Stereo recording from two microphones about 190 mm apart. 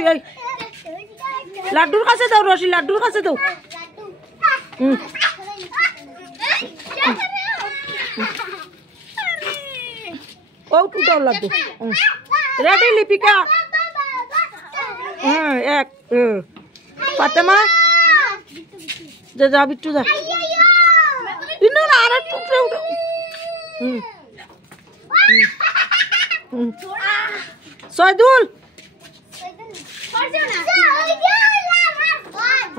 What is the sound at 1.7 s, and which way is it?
A woman's voice, centre (ahead or behind).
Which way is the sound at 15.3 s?
5° right (ahead or behind).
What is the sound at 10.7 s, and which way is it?
A child's voice, 20° right (ahead or behind).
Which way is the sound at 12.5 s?
Centre (ahead or behind).